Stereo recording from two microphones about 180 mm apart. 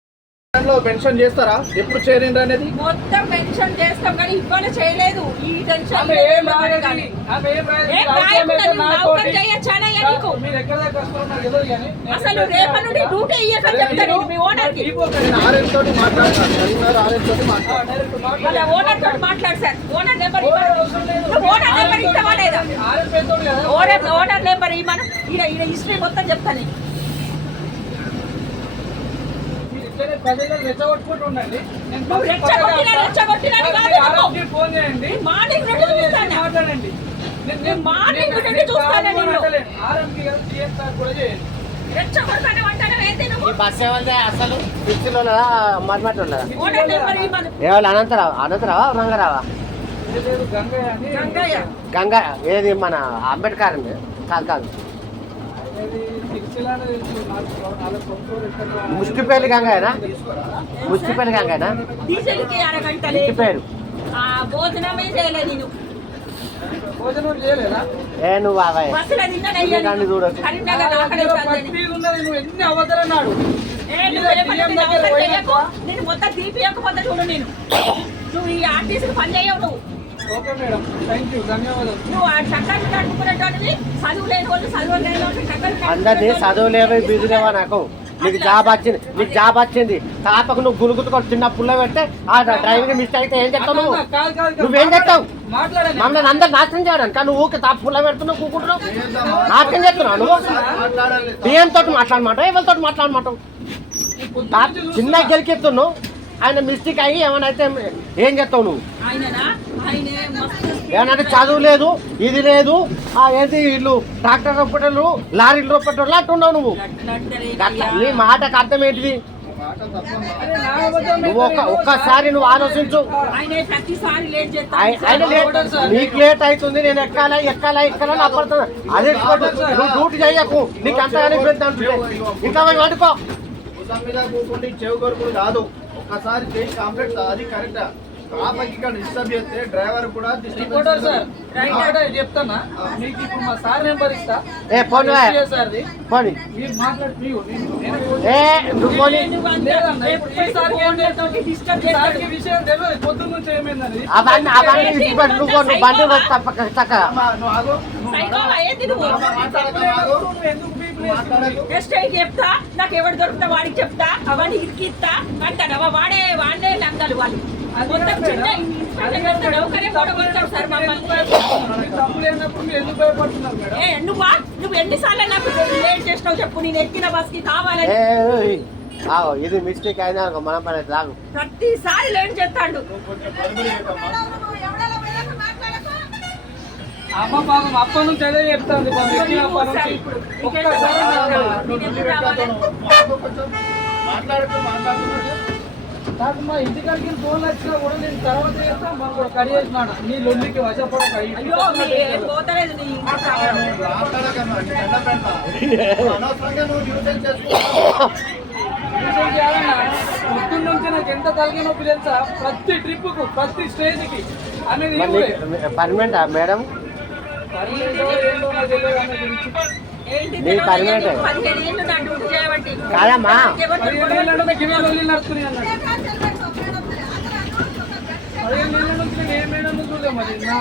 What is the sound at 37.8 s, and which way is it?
Speech, 25° right (ahead or behind).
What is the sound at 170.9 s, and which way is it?
A woman's voice, 25° right (ahead or behind).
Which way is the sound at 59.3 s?
15° right (ahead or behind).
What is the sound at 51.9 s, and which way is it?
Speech, 25° right (ahead or behind).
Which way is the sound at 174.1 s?
30° right (ahead or behind).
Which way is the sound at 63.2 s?
10° right (ahead or behind).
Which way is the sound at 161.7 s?
20° right (ahead or behind).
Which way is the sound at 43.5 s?
35° left (ahead or behind).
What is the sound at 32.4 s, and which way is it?
Speech, 30° right (ahead or behind).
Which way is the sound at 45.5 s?
20° right (ahead or behind).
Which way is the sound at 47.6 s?
35° right (ahead or behind).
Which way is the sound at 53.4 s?
Centre (ahead or behind).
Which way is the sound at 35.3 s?
25° right (ahead or behind).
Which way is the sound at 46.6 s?
20° right (ahead or behind).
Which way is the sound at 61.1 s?
15° right (ahead or behind).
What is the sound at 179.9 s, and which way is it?
A woman's voice, 20° right (ahead or behind).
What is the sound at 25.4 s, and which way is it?
A woman's voice, 15° right (ahead or behind).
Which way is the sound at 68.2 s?
20° right (ahead or behind).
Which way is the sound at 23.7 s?
5° right (ahead or behind).